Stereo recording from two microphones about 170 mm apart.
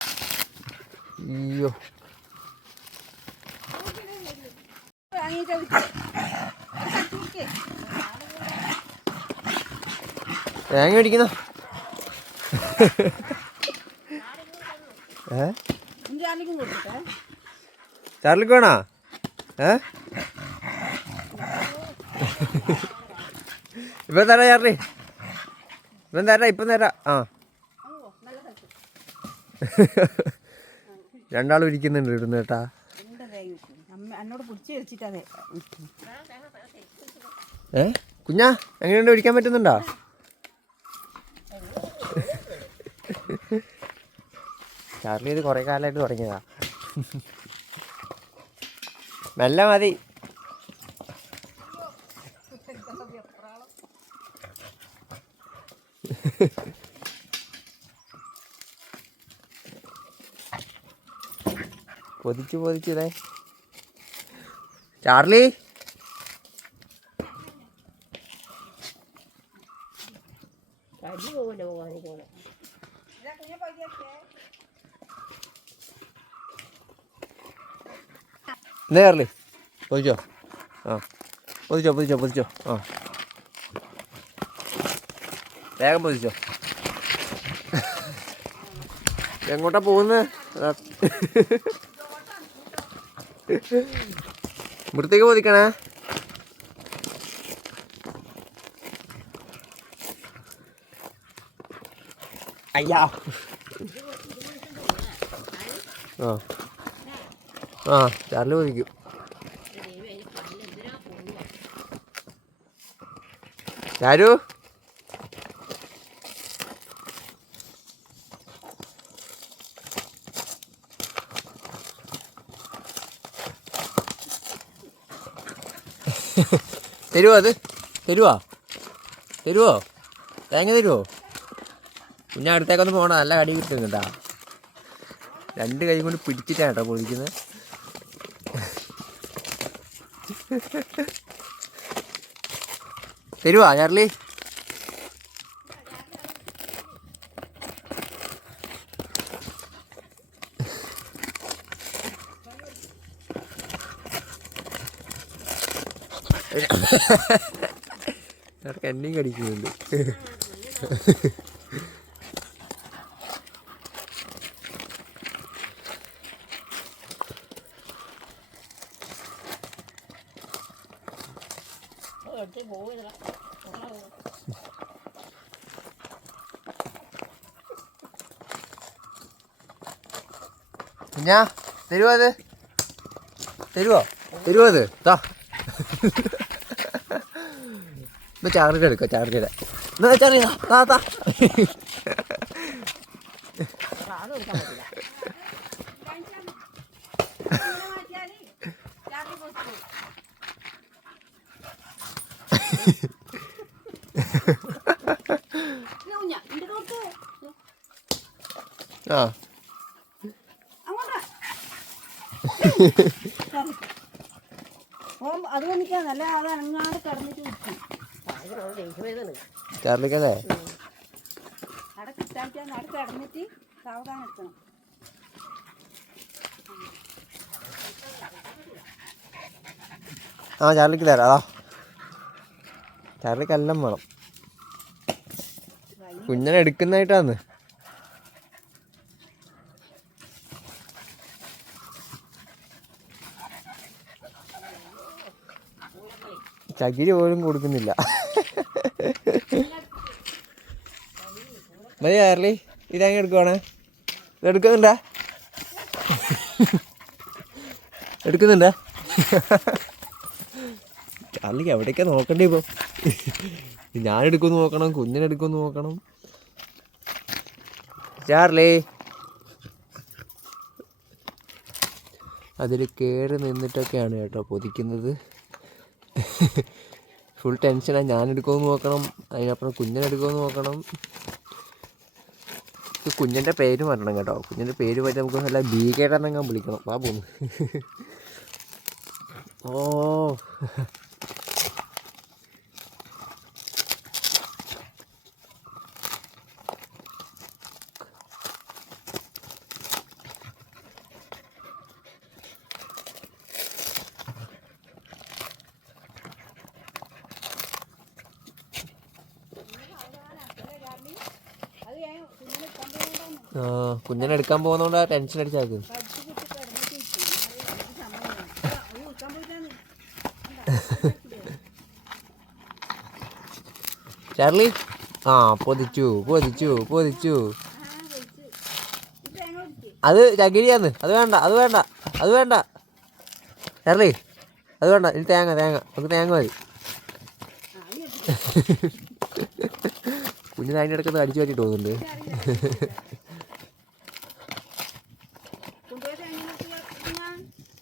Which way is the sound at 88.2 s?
5° right (ahead or behind).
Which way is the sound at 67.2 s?
50° right (ahead or behind).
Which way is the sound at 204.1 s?
15° right (ahead or behind).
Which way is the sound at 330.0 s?
25° right (ahead or behind).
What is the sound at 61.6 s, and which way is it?
Dog, 10° right (ahead or behind).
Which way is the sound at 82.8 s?
5° left (ahead or behind).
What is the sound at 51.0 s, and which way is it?
Dog, 35° right (ahead or behind).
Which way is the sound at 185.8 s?
20° right (ahead or behind).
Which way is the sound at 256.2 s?
35° right (ahead or behind).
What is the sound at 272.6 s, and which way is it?
Speech, 25° right (ahead or behind).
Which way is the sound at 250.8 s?
60° left (ahead or behind).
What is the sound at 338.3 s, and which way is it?
Speech, 25° right (ahead or behind).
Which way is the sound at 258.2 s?
30° right (ahead or behind).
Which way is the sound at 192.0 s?
15° right (ahead or behind).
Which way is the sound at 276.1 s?
30° right (ahead or behind).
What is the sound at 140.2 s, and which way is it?
Speech, 10° right (ahead or behind).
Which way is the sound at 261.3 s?
40° right (ahead or behind).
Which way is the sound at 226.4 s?
55° left (ahead or behind).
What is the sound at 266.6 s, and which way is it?
Crunch, 55° left (ahead or behind).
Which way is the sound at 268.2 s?
15° right (ahead or behind).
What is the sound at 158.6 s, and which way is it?
Speech, 5° right (ahead or behind).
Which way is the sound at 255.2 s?
55° left (ahead or behind).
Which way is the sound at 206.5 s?
65° left (ahead or behind).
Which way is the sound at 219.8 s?
20° right (ahead or behind).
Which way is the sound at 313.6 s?
30° right (ahead or behind).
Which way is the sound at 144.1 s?
5° right (ahead or behind).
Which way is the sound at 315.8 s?
10° left (ahead or behind).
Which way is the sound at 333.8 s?
15° right (ahead or behind).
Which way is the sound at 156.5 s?
25° right (ahead or behind).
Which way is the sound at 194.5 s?
20° right (ahead or behind).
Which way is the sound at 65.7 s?
Centre (ahead or behind).